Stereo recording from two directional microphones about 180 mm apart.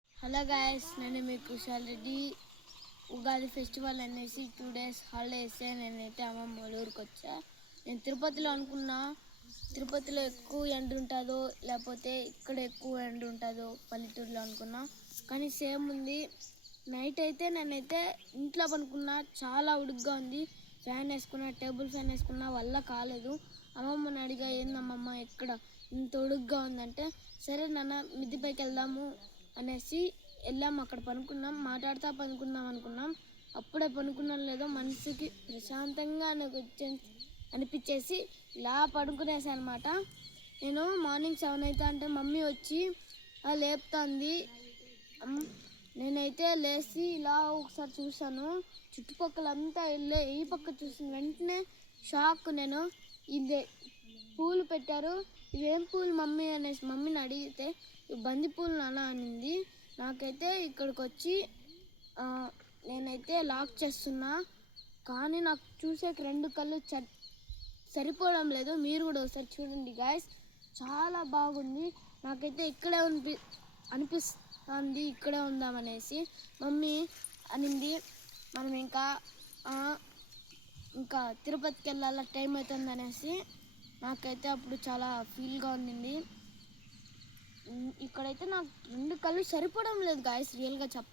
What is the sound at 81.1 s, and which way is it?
Speech, 25° right (ahead or behind).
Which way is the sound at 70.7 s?
25° right (ahead or behind).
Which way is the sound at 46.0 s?
25° right (ahead or behind).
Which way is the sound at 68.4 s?
25° right (ahead or behind).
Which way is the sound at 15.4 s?
60° right (ahead or behind).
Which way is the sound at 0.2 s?
25° right (ahead or behind).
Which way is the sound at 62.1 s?
25° right (ahead or behind).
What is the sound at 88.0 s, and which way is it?
Speech, 25° right (ahead or behind).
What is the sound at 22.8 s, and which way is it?
Speech, 25° right (ahead or behind).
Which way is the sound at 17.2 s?
25° right (ahead or behind).